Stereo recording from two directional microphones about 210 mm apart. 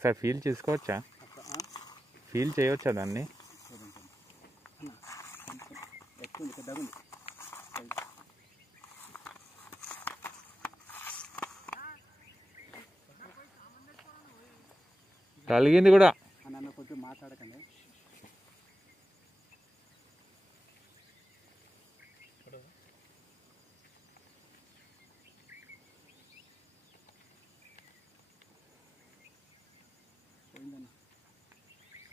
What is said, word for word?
Sir feel చేసుకోవచ్చా? Feel చేయవచ్చా దాన్ని? కలిగింది కూడా. కొంచెం మాట్లాడకండి.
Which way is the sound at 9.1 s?
5° left (ahead or behind).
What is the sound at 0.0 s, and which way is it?
Speech, 15° right (ahead or behind).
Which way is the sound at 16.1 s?
5° left (ahead or behind).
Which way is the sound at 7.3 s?
10° left (ahead or behind).